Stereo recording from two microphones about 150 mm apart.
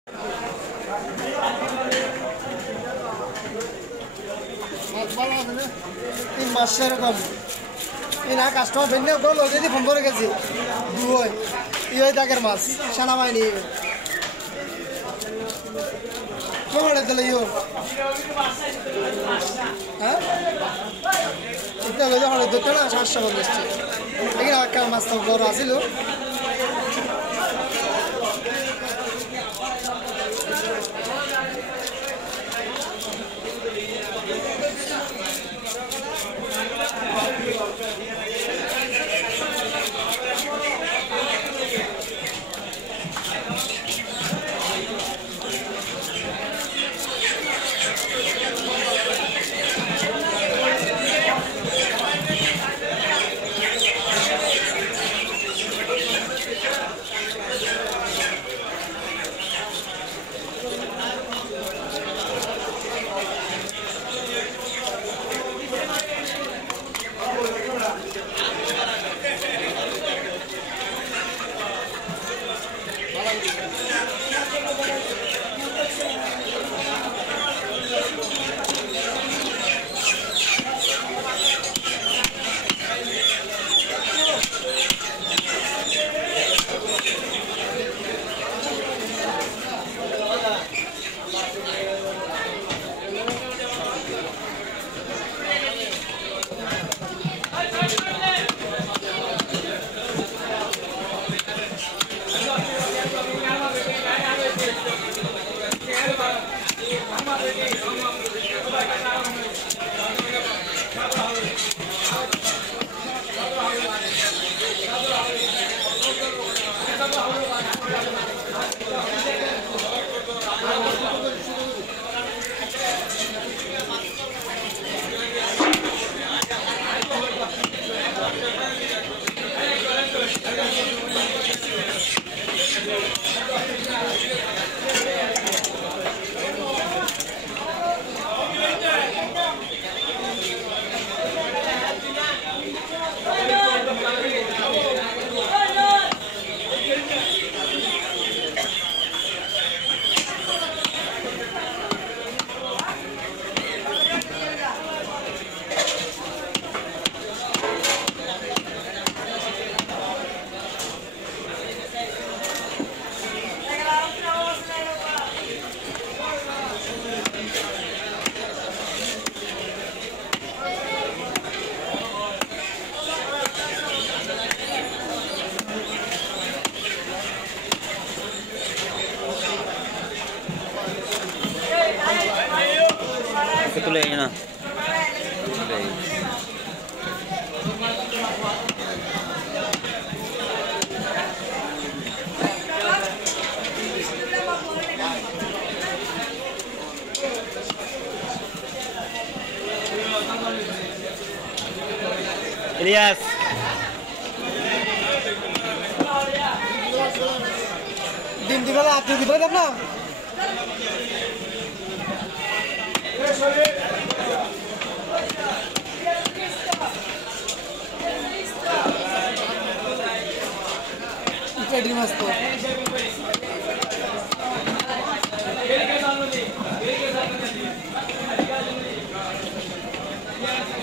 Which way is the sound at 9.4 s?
70° left (ahead or behind).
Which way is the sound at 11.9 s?
60° left (ahead or behind).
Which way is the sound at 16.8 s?
80° left.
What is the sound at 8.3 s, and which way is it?
A woman's voice, 50° left (ahead or behind).